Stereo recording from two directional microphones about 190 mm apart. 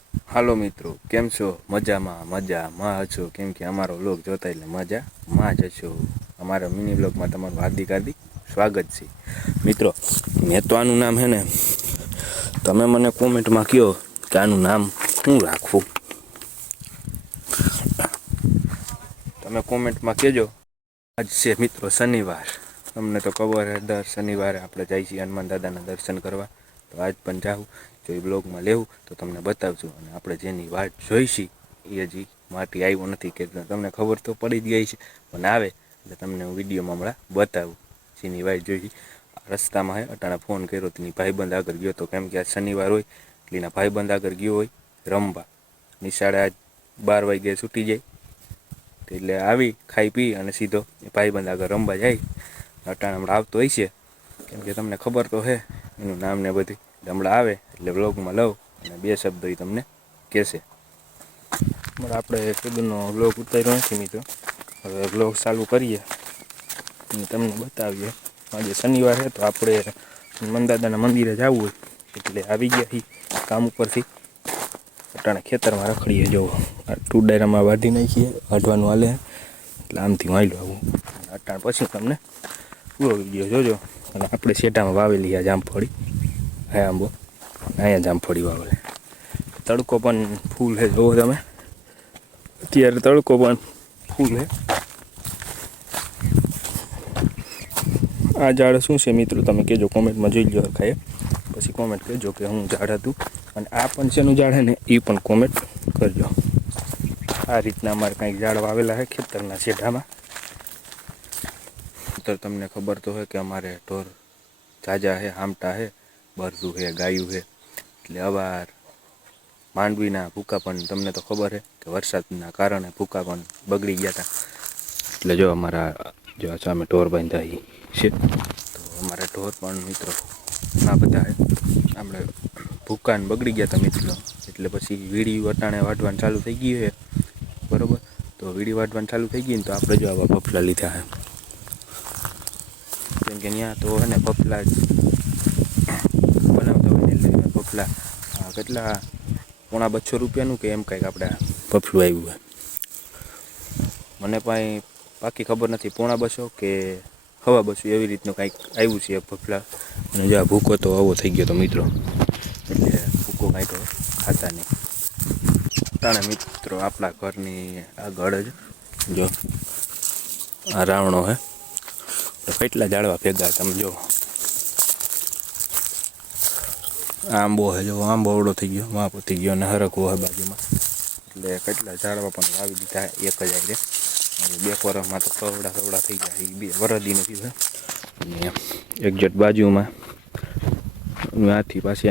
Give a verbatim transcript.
હાલો મિત્રો, કેમ છો? મજામાં મજામાં છો? કેમ કે અમારો વ્લોગ જોતા એટલે મજામાં જ છો. અમારા મિની વ્લોગમાં તમારું હાર્દિક હાર્દિક સ્વાગત છે. મિત્રો, મેં તો આનું નામ હે ને, તમે મને કોમેન્ટમાં કહો કે આનું નામ શું રાખવું. તમે કોમેન્ટમાં કહેજો. આજ છે મિત્રો શનિવાર. તમને તો ખબર દર શનિવારે આપણે જઈએ છીએ હનુમાન દાદાના દર્શન કરવા. તો આજ પણ જાઉં, જો એ બ્લોગમાં લેવું તો તમને બતાવશું. અને આપણે જેની વાટ જોઈશી એ હજી માટી આવ્યો નથી, કે તમને ખબર તો પડી જ ગઈ છે, પણ આવે એટલે તમને હું વિડીયોમાં હમણાં બતાવું જેની વાટ જોઈશી. રસ્તામાં હે અટાણા ફોન કર્યો તો એની ભાઈબંધ આગળ ગયો તો, કેમ કે આજ શનિવાર હોય એટલે એના ભાઈબંધ આગળ ગયો હોય રમવા. નિશાળે આજ બાર વાગ્યે છૂટી જાય એટલે આવી ખાઈ પી અને સીધો ભાઈબંધ આગળ રમવા જાય. અટાણા હમણાં આવતો હોય છે, કેમ કે તમને ખબર તો હે એનું નામ ને બધી. હમણાં આવે એટલે વ્લોગમાં લઉં અને બે શબ્દો એ તમને કહેશે. બરાબર, આપણે કીધુંનો વ્લોગ ઉતાર્યો નથી મિત્રો, હવે વ્લોગ ચાલુ કરીએ અને તમને બતાવીએ. આજે શનિવાર છે તો આપણે હનુમાન દાદાના મંદિરે જવું હોય એટલે આવી ગયા છીએ કામ ઉપરથી. અટાણે ખેતરમાં રખડીએ. જોવો આ ટુ ડાયરામાં વાઢી નાખીએ, વાઢવાનું હાલે એટલે આમથી વાળ્યું આવું. અટાણ પછી તમને પૂરો વિડીયો જોજો. અને આપણે શેટામાં વાવેલી આ જામફળી, હા આંબો અહીંયા જામફળી વાવેલી. તડકો પણ ફૂલ છે, જોવો તમે અત્યારે તડકો પણ ફૂલ છે. આ ઝાડ શું છે મિત્રો તમે કહેજો, કોમેન્ટમાં જોઈ લો ખાય પછી કોમેન્ટ કરજો કે હું ઝાડ હતું. અને આ પણ શેનું ઝાડ છે ને એ પણ કોમેન્ટ કરજો. આ રીતના અમારે કંઈક ઝાડ વાવેલા છે ખેતરના શેઢામાં. તો તમને ખબર તો હોય કે અમારે ઢોર જાજા છે, હામટા છે, બરધું છે, ગાયું છે. એટલે અવાર માંડવીના ભૂકા પણ તમને તો ખબર છે કે વરસાદના કારણે ભૂકા પણ બગડી ગયા હતા. એટલે જો અમારા જો સામે ઢોર બાંધ્યા છે, તો અમારા ઢોર પણ મિત્રો આ બધા આપણે ભૂકાને બગડી ગયા હતા મિત્રો. એટલે પછી વીડી વટાણે વાટવાનું ચાલુ થઈ ગયું છે, બરાબર. તો વીડી વાટવાનું ચાલુ થઈ ગઈ ને તો આપણે જો આવા બફલા લીધા છે, કેમ કે ત્યાં તો હે ને બફલા બનાવતા હોય એટલે બફલા કેટલા પોણા બસો રૂપિયાનું કે એમ કાંઈક આપણે બફલું આવ્યું હોય. મને પણ બાકી ખબર નથી, પોણા બસો કે હવા બસો એવી રીતનું કાંઈક આવ્યું છે બફલા. અને જો આ ભૂકો તો આવો થઈ ગયો તો મિત્રો, એટલે ભૂકો કાંઈ તો ખાતા નહીં. તાણે મિત્રો આપણા ઘરની આગળ જ જો આ રાવણો હે, તો કેટલા ઝાડવા ભેગા તમે જો. આંબો હે, જો આંબો અવડો થઈ ગયો, વાંપો થઈ ગયો અને હરકવો હોય બાજુમાં. એટલે કેટલા ઝાડવા પણ વાવી દીધા એક જ આવી. બે વરસમાં તો કવડા કવડા થઈ ગયા, એ બે વરદી નથી. અને એક જટ બાજુમાં આથી પાછી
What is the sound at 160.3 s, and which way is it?
Speech, 5° right (ahead or behind).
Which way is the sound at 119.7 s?
10° left (ahead or behind).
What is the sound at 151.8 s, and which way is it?
Speech, 10° right (ahead or behind).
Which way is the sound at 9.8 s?
30° left (ahead or behind).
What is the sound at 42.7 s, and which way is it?
Speech, 5° left (ahead or behind).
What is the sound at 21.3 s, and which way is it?
Speech, centre (ahead or behind).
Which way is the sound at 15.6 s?
Centre (ahead or behind).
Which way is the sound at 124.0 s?
5° right (ahead or behind).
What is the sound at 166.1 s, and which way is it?
Speech, 5° right (ahead or behind).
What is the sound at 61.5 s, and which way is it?
Speech, 5° right (ahead or behind).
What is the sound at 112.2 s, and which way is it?
Speech, centre (ahead or behind).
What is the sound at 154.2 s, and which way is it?
Speech, 5° left (ahead or behind).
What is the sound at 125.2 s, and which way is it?
Speech, centre (ahead or behind).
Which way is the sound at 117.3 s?
5° left (ahead or behind).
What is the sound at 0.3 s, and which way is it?
Speech, 5° left (ahead or behind).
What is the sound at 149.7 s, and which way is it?
Speech, 5° left (ahead or behind).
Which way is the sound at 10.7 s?
10° right (ahead or behind).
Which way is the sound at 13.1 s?
Centre (ahead or behind).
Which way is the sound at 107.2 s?
5° right (ahead or behind).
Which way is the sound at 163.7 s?
15° right (ahead or behind).